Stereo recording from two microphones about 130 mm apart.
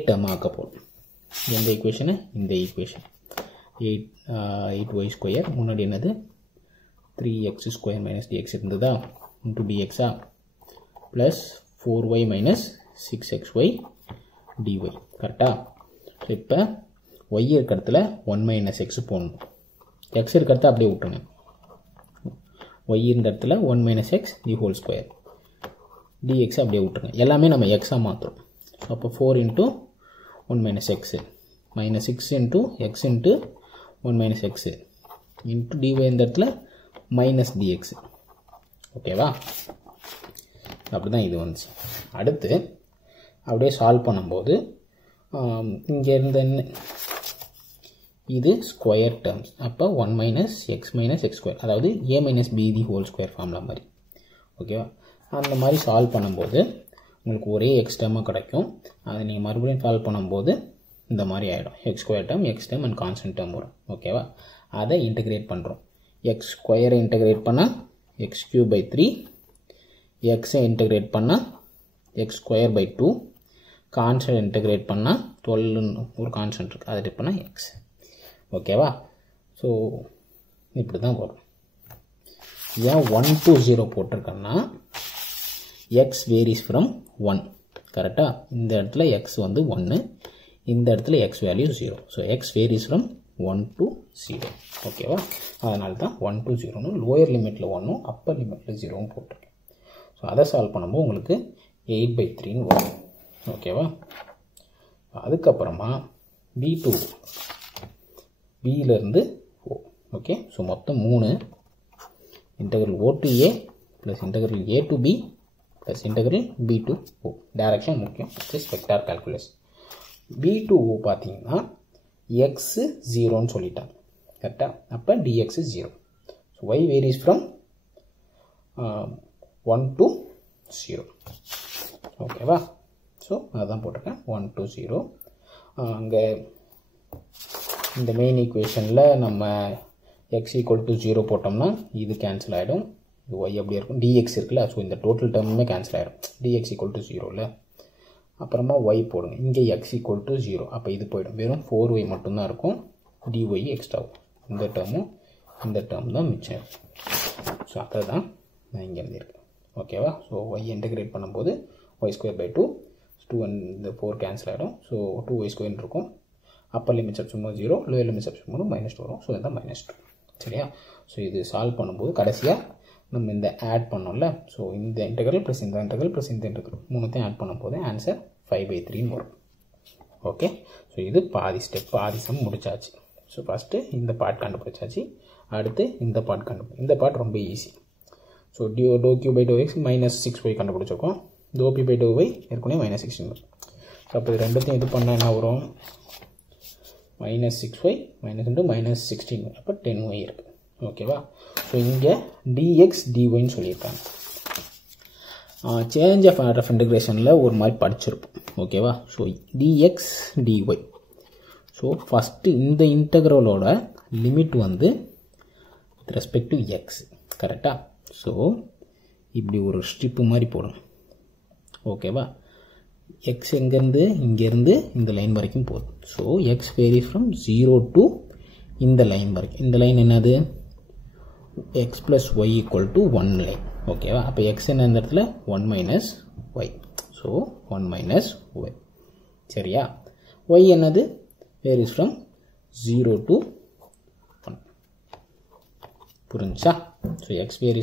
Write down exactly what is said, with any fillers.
term ஆக்க போறோம். எந்த ஈக்குவேஷன்? இந்த equation eight eight y square முன்னாடி என்னது three x square minus dx இருந்ததா into dx ஆ plus four y minus six x y dy கரெக்ட்டா? இப்போ y இருக்க இடத்துல one minus x போடணும். x இருக்க இடத்துல அப்படியே விட்டுறணும். y இருக்க இடத்துல one minus x the whole square dx அப்படியே விட்டுறணும். எல்லாமே நம்ம x ஆ மாத்துறோம். அப்போ four into one minus x minus six into x into one minus x into dy இந்த இடத்துல minus dx. ஓகேவா? அப்படிதான் இது வந்துச்சு. அடுத்து அப்படியே சால்வ் பண்ணும்போது இங்க இருந்த இது ஸ்கொயர் டேர்ம்ஸ். அப்போ one minus x minus x square அதாவது a minus b the whole square formula மாதிரி. ஓகேவா? அந்த மாதிரி சால்வ் பண்ணும்போது உங்களுக்கு ஒரே x டேர்மா கிடைக்கும். அதை நீங்க மறுபடியும் சால்வ் பண்ணும்போது இந்த மாதிரி ஆயிடும். x square term, x term and constant term வரும். ஓகேவா? அதை இன்டகிரேட் பண்றோம். x square இன்டகிரேட் பண்ணா x cube by three, x integrate பண்ணா x square by two, constant integrate பண்ணா twelve ஒரு கான்ஸ்டன்ட் இருக்கு அதை டிப் பண்ணா x. ஓகேவா? சோ இப்படி தான் வரும். ஏன் one to zero போட்டுருக்கேன்னா x varies from one. கரெக்ட்டா? இந்த இடத்துல x வந்து one, இந்த இடத்துல x value zero. So x varies from one to zero. ஓகேவா? அதனால தான் one to zero னு லோயர் லிமிட்ல one னும் அப்பர் லிமிட்ல zero னு போட்டுருக்கேன். சோ அத சால்வ் பண்ணும்போது உங்களுக்கு eight by three னு வரும். ஓகேவா? அதுக்கு அப்புறமா b two b ல இருந்து o. ஓகே? சோ மொத்தம் three integral o to a plus integral a to b plus integral b to o. Direction முக்கியம். this vector calculus. b to o பாத்தீங்கன்னா x zero னு சொல்லிட்டாங்க. கரெக்ட்டா? அப்ப dx is zero. So y varies from uh, one to zero. ஓகேவா? So அதான் போட்டுருக்கேன் one to zero. அங்க இந்த மெயின் ஈக்குவேஷன்ல நம்ம x equal to zero போட்டோம்னா இது கேன்சல் ஆயிடும். y அப்படியே இருக்கும். dx இருக்குல, சோ இந்த டோட்டல் டேர்முமே கேன்சல் ஆயிடும். dx equal to zero ல அப்புறமா y போடுங்க. இங்க x equal to zero. அப்ப இது போய்டும். வெறும் four y மட்டும் தான் இருக்கும். dy extra. இந்த டேர்மும் இந்த டேர்ம் தான் மிச்சம். சோ அதான் நான் இங்க எழுதிருக்கேன். ஓகேவா? சோ y இன்டகிரேட் பண்ணும்போது y square by two, two and the four cancel ஆயிடும். சோ two y square இருக்கும். Upper limit substitute zero, lower limit substitute minus two வரும். சோ இது minus two. சரியா? சோ இது சால்வ் பண்ணும்போது கடைசியா நம்ம இந்த ஆட் பண்ணோம்ல, சோ இந்த இன்டெகிரல் பிளஸ் இந்த இன்டெகிரல் பிளஸ் இந்த இன்டெகிரல் மூணுத்தையும் ஆட் பண்ணும்போது ஆன்சர் five by three னு வரும். ஓகே? சோ இது பாதி ஸ்டெப், பாதி சம் முடிச்சாச்சு. சோ ஃபர்ஸ்ட் இந்த பார்ட் கண்டுபிடிச்சாச்சு. அடுத்து இந்த பார்ட் கண்டுபிடி. இந்த பார்ட் ரொம்ப easy. So dou q by dou x minus six y கண்டுபிடிச்சோம். dou p by dou y ஏற்கனவே minus sixteen வரும். சோ அப்ப இது ரெண்டுத்தையும் இது பண்ணா என்ன வரும்? minus six y minus into minus sixteen. அப்ப ten y இருக்கு. ஓகேவா? சோ இங்க dx dy ன்னு சொல்லிருக்காங்க. சேஞ்ச் ஆஃப் ஆர்டர் ஆஃப் இன்டகிரேஷன்ல ஒரு மாதிரி படிச்சிருப்போம். ஓகேவா? So dx dy. So first இந்த இன்டகிரலோட லிமிட் வந்து with respect to x. கரெக்ட்டா? சோ இப்படி ஒரு ஸ்ட்ரிப் மாதிரி போடுங்க. ஓகேவா? x எங்க இருந்து இங்க இருந்து இந்த லைன் வரைக்கும் போகுது. So x varies from zero to இந்த லைன் வரைக்கும். இந்த லைன் என்னது? x plus y equal to one line. ஓகேவா? அப்ப x என்ன இந்த இடத்துல one minus y. So one minus y. சரியா? y என்னது? varies from zero to one. புரிஞ்சா? So x varies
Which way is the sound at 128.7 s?
30° left (ahead or behind).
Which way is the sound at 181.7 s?
15° left (ahead or behind).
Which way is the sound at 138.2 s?
25° left (ahead or behind).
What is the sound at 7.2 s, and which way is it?
Speech, 55° left (ahead or behind).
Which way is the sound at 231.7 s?
50° left (ahead or behind).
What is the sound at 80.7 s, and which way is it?
Speech, 35° left (ahead or behind).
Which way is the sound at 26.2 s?
50° left (ahead or behind).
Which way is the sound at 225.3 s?
40° left (ahead or behind).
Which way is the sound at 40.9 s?
30° left (ahead or behind).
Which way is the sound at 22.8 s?
50° left (ahead or behind).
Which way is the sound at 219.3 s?
65° left (ahead or behind).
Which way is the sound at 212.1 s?
30° left (ahead or behind).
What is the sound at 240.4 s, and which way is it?
Speech, 40° left (ahead or behind).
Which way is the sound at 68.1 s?
35° left (ahead or behind).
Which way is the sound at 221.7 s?
35° left (ahead or behind).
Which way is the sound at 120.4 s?
20° left (ahead or behind).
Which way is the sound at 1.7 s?
60° left (ahead or behind).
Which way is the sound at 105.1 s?
35° left (ahead or behind).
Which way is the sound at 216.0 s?
35° left (ahead or behind).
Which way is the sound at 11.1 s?
55° left (ahead or behind).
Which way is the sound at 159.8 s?
30° left (ahead or behind).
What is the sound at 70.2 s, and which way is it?
Speech, 35° left (ahead or behind).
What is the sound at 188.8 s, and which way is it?
Speech, 15° left (ahead or behind).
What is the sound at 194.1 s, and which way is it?
Speech, 15° left (ahead or behind).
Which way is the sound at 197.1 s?
25° left (ahead or behind).